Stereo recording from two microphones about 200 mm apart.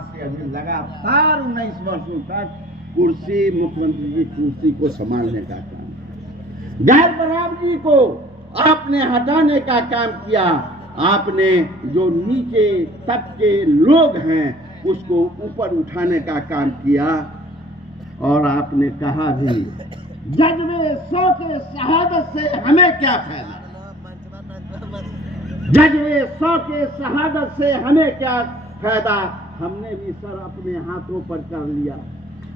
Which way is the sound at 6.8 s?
35° right (ahead or behind).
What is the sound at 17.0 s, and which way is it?
A man's voice, 15° right (ahead or behind).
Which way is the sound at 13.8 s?
25° right (ahead or behind).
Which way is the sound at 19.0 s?
20° left (ahead or behind).